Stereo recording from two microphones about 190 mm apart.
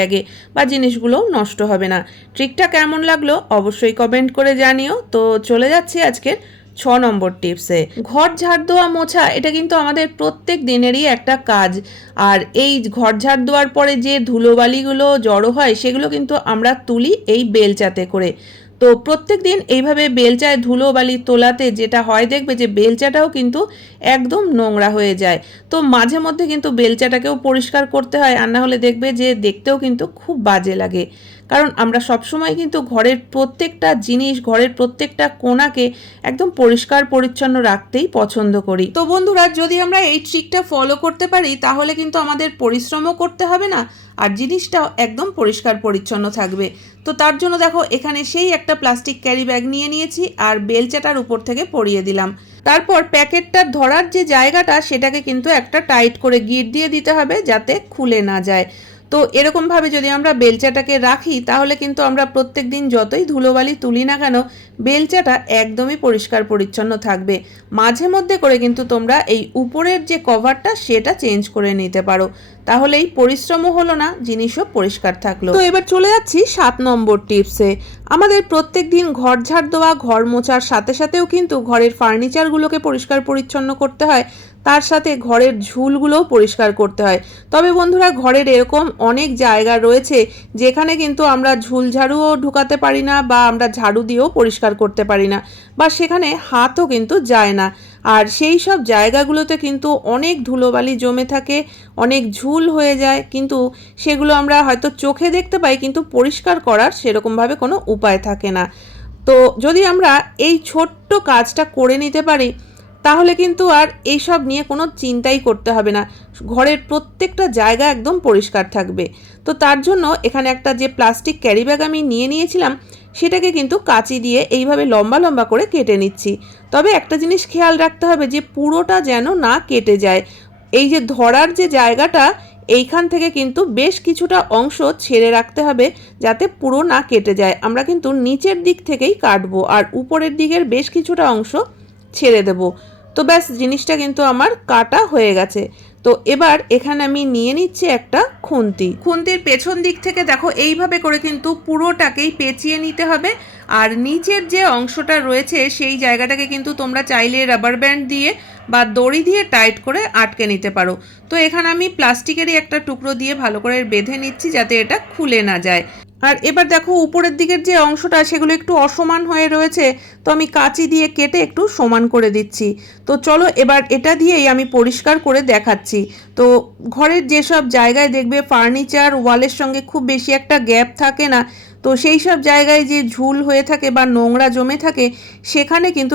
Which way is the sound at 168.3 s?
45° left (ahead or behind).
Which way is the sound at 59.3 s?
90° left.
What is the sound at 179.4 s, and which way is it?
A woman's voice, 15° left (ahead or behind).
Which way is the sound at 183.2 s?
50° left (ahead or behind).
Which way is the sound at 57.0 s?
90° left.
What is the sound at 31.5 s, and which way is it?
Speech, 35° left (ahead or behind).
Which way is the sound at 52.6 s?
90° left.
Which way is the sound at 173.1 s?
45° left (ahead or behind).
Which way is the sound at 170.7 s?
15° left (ahead or behind).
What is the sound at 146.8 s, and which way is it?
A woman's voice, 10° left (ahead or behind).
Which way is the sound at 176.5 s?
50° left (ahead or behind).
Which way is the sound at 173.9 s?
15° left (ahead or behind).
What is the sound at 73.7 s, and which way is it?
A woman's voice, 85° left.